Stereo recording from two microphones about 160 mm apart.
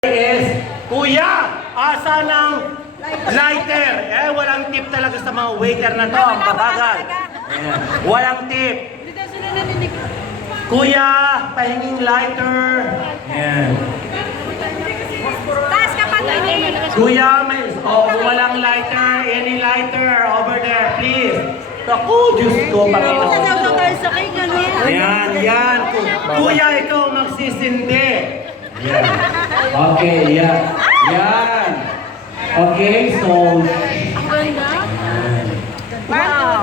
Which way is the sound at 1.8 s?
35° right (ahead or behind).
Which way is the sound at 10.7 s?
30° right (ahead or behind).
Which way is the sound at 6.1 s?
15° right (ahead or behind).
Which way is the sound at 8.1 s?
20° right (ahead or behind).